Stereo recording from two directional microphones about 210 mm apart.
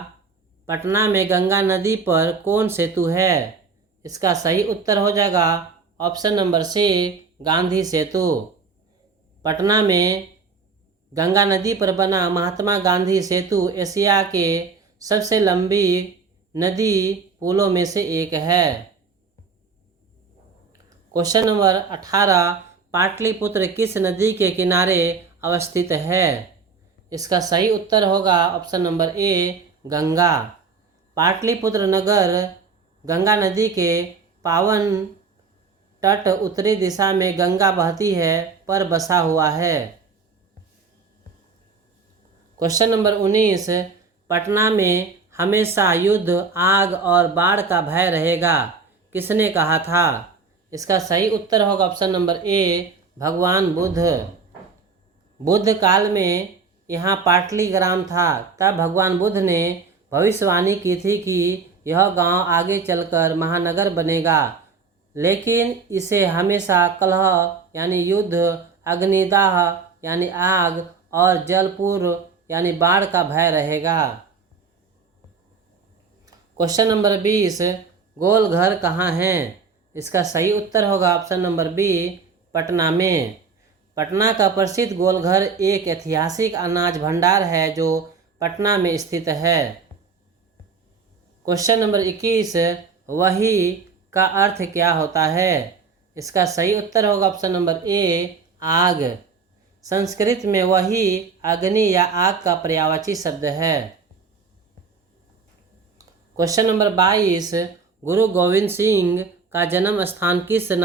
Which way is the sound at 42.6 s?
15° right (ahead or behind).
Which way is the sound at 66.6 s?
15° right (ahead or behind).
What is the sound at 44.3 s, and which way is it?
Speech, 15° right (ahead or behind).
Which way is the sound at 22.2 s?
15° right (ahead or behind).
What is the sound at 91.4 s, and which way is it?
Speech, 15° right (ahead or behind).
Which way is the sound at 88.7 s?
15° right (ahead or behind).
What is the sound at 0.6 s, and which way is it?
Speech, 10° right (ahead or behind).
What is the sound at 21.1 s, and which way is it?
Speech, 15° right (ahead or behind).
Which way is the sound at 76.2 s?
15° right (ahead or behind).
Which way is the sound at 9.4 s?
15° right (ahead or behind).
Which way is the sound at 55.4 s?
15° right (ahead or behind).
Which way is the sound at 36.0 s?
15° right (ahead or behind).